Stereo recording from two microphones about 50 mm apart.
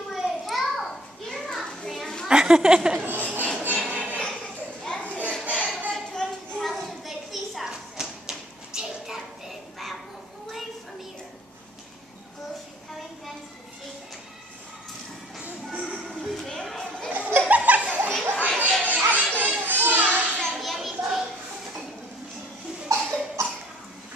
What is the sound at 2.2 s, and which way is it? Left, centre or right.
Speech, centre.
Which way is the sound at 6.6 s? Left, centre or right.
Centre.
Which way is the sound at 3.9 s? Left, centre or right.
Right.